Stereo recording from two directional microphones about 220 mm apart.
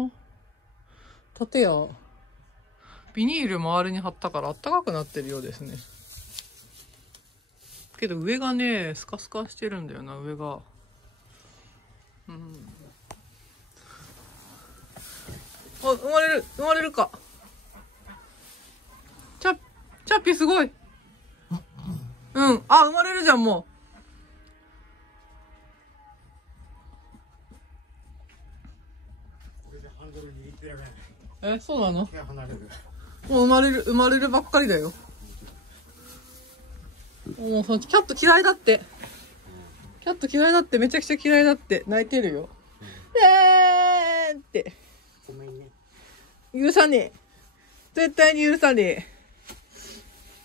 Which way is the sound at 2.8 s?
5° right (ahead or behind).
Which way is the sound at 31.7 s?
25° right (ahead or behind).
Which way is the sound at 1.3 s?
15° left (ahead or behind).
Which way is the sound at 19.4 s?
5° right (ahead or behind).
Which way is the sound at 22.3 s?
10° right (ahead or behind).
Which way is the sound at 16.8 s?
Centre (ahead or behind).